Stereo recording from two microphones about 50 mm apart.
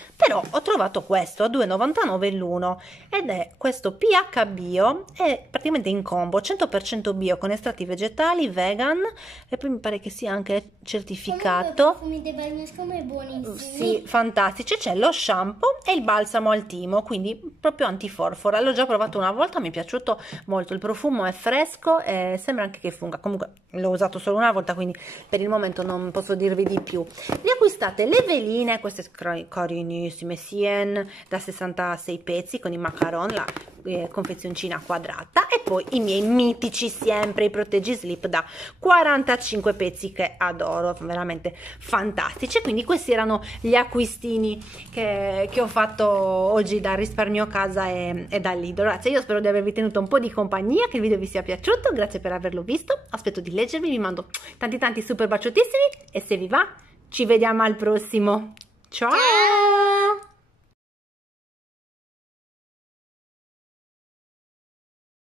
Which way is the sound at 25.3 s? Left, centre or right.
Right.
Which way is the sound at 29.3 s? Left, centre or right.
Centre.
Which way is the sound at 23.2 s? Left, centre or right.
Centre.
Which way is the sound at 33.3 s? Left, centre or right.
Right.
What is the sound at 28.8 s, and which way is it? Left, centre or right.
Speech, right.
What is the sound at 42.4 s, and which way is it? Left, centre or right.
Speech, centre.